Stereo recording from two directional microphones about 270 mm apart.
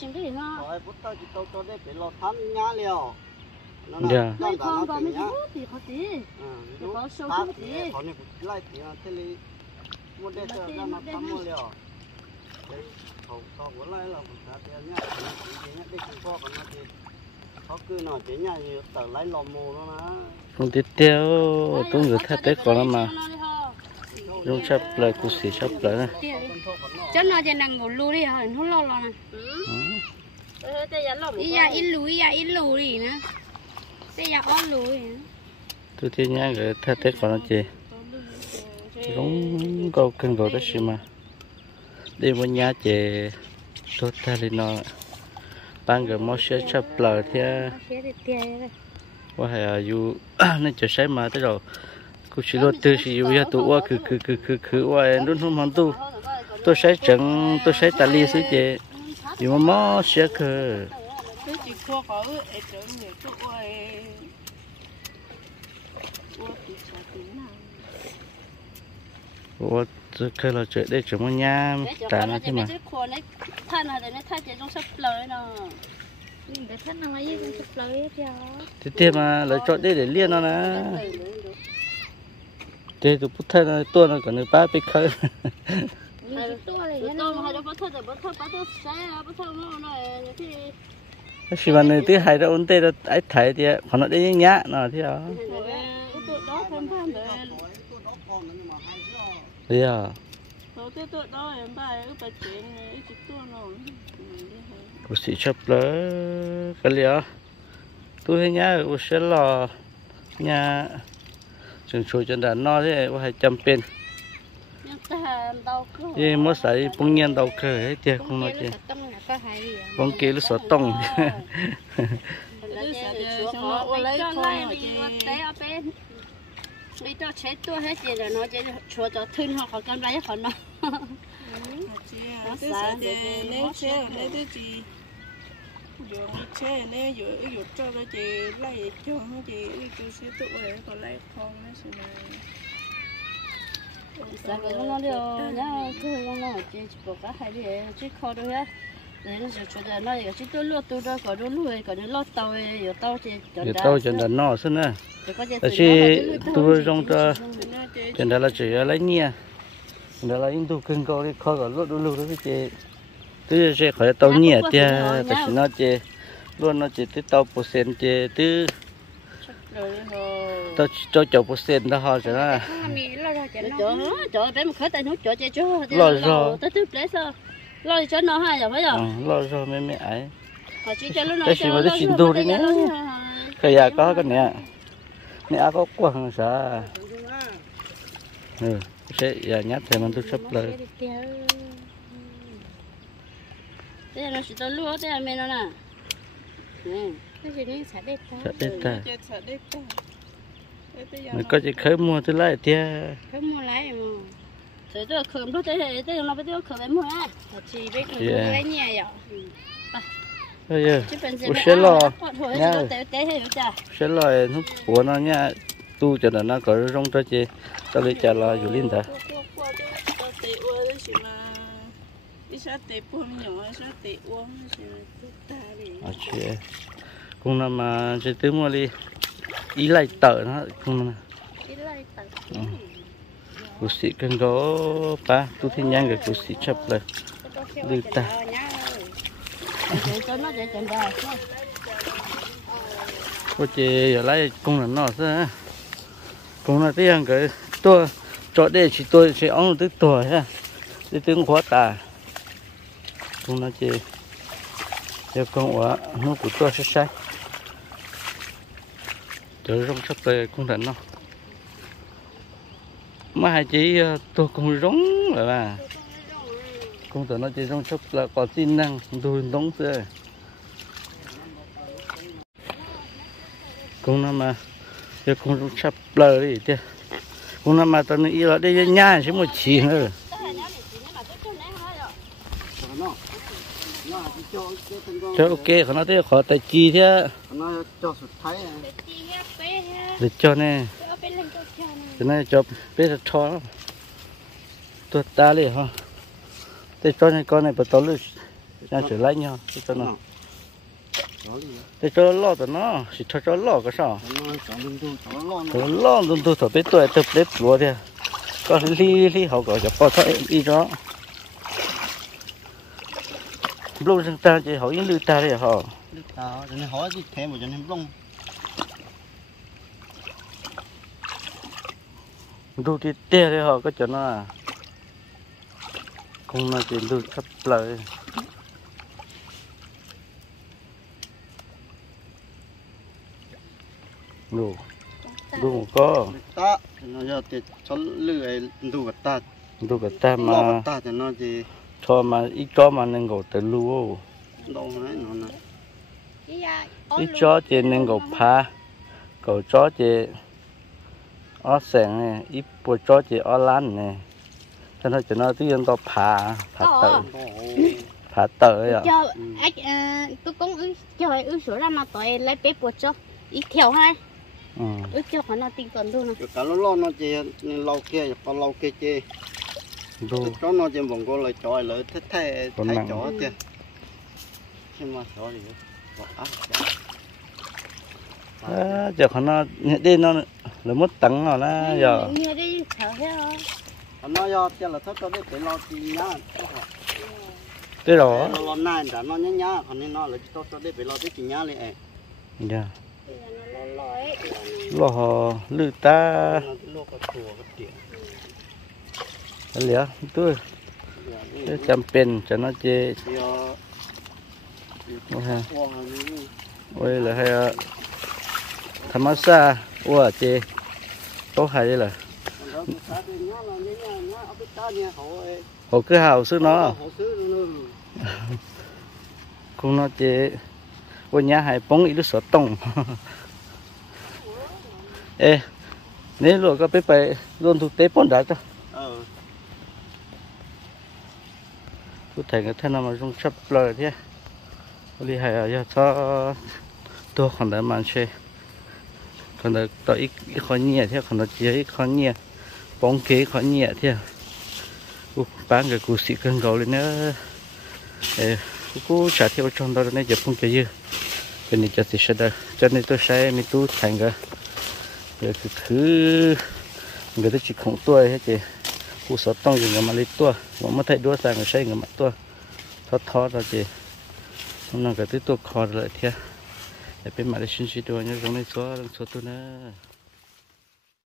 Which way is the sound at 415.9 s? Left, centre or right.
Centre.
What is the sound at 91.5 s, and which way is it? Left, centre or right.
Speech, centre.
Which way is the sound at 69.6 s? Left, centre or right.
Centre.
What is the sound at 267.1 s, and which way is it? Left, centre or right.
Speech, centre.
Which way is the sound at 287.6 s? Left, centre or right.
Centre.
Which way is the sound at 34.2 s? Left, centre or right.
Right.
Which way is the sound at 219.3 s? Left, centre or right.
Right.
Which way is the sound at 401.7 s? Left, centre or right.
Centre.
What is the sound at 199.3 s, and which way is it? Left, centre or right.
Speech, centre.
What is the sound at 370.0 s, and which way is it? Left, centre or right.
Pour, centre.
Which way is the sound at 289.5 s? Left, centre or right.
Left.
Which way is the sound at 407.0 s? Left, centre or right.
Centre.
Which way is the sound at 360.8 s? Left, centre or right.
Centre.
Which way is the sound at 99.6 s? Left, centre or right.
Centre.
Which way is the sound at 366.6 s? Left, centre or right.
Centre.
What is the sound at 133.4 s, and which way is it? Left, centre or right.
Speech, right.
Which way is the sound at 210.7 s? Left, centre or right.
Centre.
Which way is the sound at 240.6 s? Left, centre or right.
Centre.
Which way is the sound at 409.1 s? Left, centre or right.
Centre.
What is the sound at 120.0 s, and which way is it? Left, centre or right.
Speech, centre.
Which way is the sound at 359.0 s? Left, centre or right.
Centre.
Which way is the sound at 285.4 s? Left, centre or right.
Centre.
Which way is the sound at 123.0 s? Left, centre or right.
Right.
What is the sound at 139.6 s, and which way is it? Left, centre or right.
Speech, right.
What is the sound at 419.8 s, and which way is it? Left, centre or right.
Speech, centre.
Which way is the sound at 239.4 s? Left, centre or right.
Centre.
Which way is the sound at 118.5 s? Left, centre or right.
Right.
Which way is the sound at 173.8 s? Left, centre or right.
Centre.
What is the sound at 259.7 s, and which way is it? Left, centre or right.
Speech, centre.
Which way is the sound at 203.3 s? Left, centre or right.
Right.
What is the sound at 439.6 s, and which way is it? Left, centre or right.
Speech, centre.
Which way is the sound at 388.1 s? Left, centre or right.
Centre.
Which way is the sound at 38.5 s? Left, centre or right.
Right.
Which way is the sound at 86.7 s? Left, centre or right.
Right.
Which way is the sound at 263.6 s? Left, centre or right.
Left.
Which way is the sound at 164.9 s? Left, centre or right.
Centre.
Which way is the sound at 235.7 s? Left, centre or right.
Centre.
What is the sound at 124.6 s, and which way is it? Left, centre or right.
Speech, right.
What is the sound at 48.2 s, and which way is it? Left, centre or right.
Speech, right.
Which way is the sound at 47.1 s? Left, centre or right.
Centre.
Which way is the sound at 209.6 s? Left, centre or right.
Right.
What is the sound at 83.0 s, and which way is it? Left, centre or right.
Speech, centre.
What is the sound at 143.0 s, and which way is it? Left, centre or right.
Run, right.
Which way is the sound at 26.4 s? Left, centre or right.
Right.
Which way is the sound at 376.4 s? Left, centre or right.
Centre.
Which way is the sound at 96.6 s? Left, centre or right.
Right.